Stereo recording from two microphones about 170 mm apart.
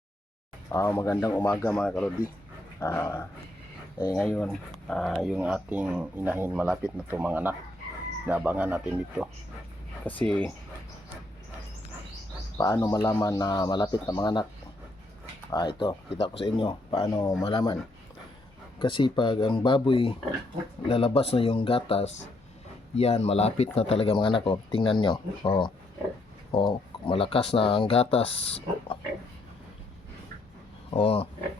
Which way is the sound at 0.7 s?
15° left (ahead or behind).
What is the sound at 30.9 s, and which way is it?
Speech, 35° left (ahead or behind).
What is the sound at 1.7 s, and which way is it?
Speech, 5° left (ahead or behind).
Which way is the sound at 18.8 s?
30° left (ahead or behind).